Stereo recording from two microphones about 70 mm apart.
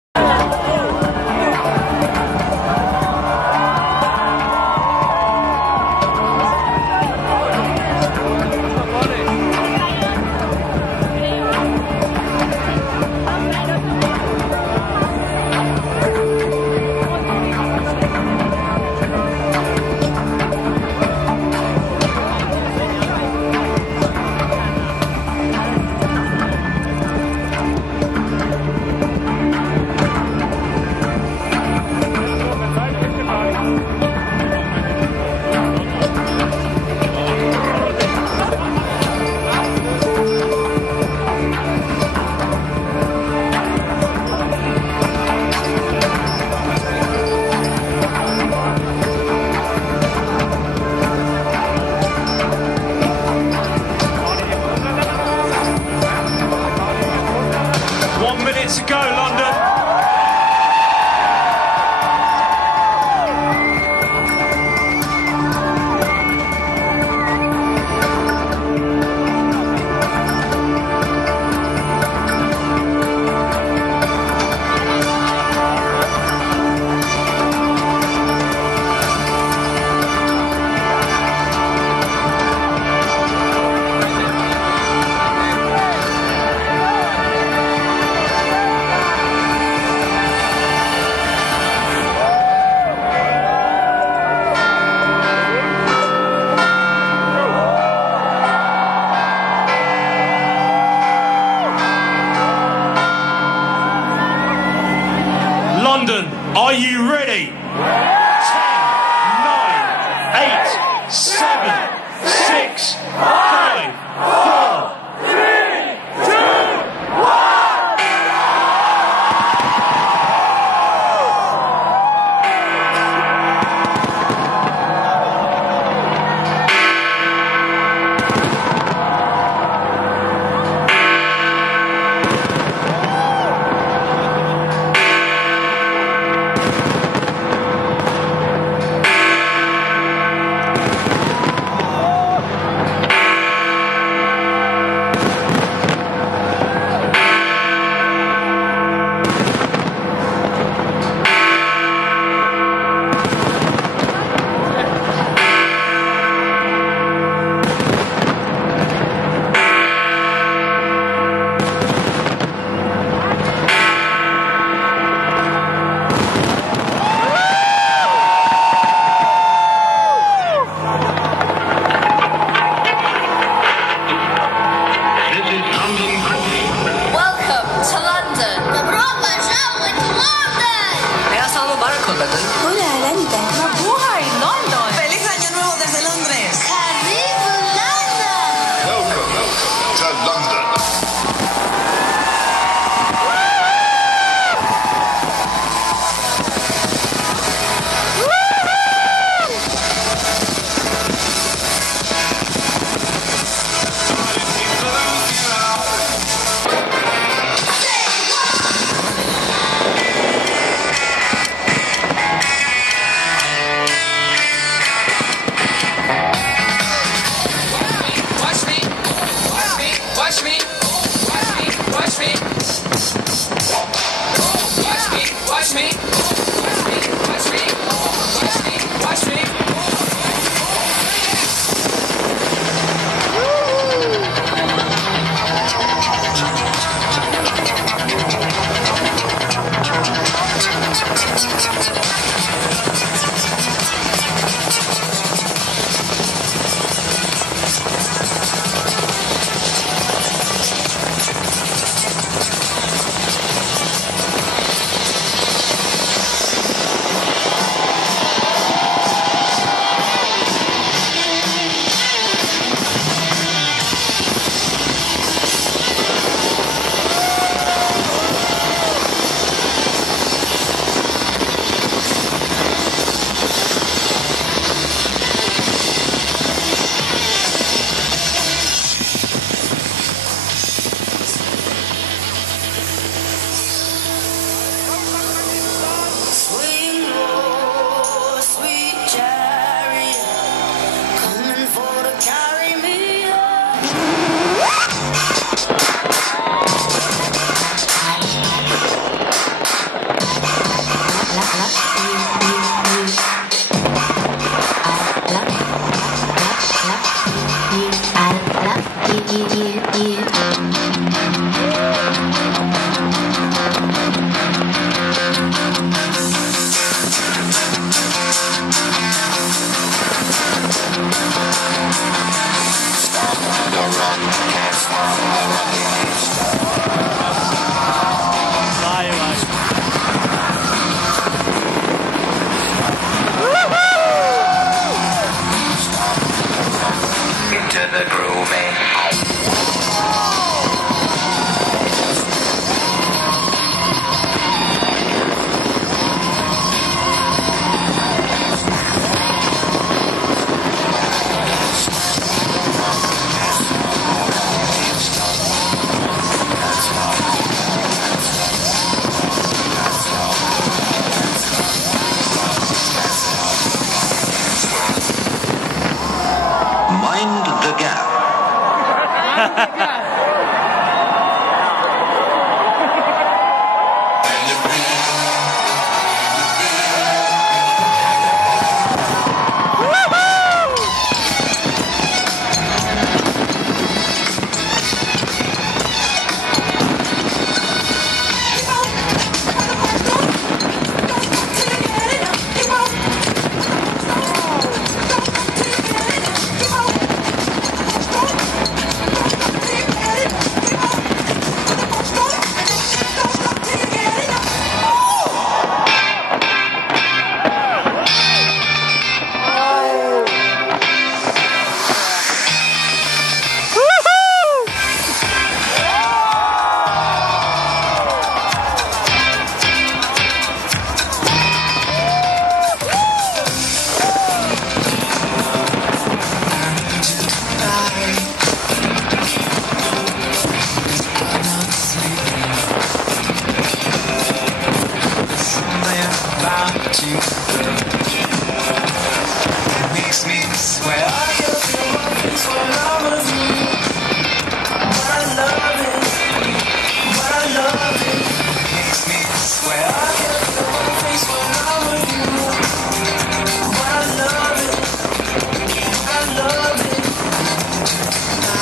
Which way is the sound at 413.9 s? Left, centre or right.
Centre.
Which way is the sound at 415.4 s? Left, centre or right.
Centre.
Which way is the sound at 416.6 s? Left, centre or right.
Left.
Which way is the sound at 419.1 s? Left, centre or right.
Centre.